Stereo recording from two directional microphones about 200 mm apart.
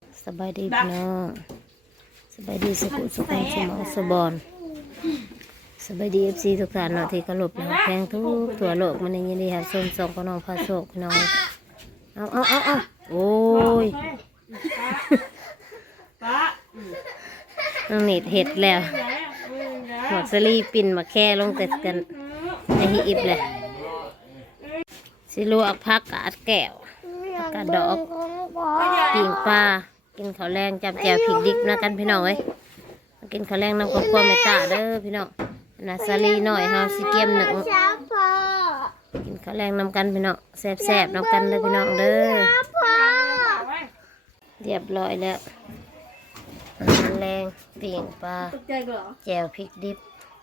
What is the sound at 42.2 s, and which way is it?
A child's voice, 15° left (ahead or behind).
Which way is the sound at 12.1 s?
Centre (ahead or behind).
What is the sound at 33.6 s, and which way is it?
Speech, 5° right (ahead or behind).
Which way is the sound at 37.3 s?
15° left (ahead or behind).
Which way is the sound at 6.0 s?
15° right (ahead or behind).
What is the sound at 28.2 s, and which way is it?
Child singing, 10° left (ahead or behind).